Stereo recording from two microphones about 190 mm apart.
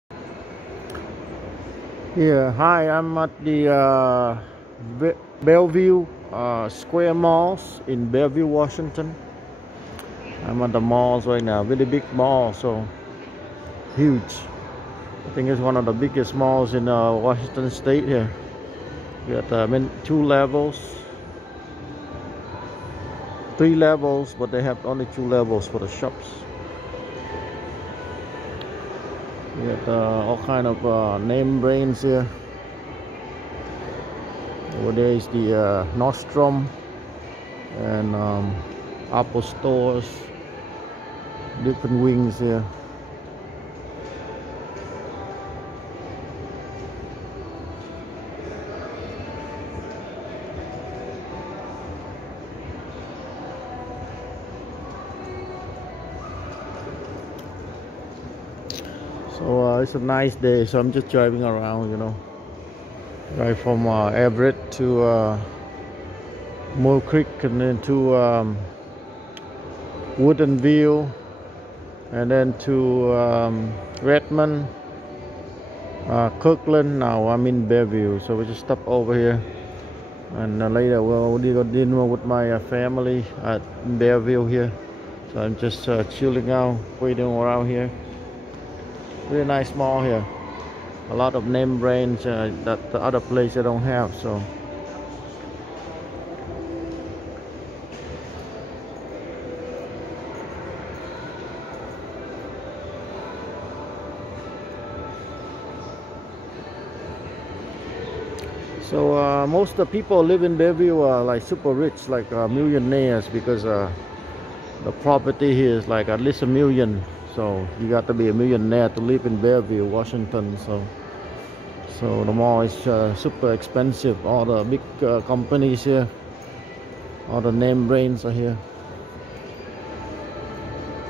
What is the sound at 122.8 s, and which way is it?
Speech, 35° right (ahead or behind).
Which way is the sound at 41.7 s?
25° right (ahead or behind).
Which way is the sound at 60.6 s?
35° left (ahead or behind).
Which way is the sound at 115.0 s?
Centre (ahead or behind).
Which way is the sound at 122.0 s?
15° right (ahead or behind).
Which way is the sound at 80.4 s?
15° right (ahead or behind).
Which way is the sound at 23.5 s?
10° left (ahead or behind).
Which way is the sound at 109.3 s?
10° right (ahead or behind).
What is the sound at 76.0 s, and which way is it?
Speech, 5° right (ahead or behind).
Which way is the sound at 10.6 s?
10° right (ahead or behind).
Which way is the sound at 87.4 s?
Centre (ahead or behind).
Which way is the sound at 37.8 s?
20° right (ahead or behind).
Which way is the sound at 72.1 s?
10° right (ahead or behind).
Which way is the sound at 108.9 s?
10° right (ahead or behind).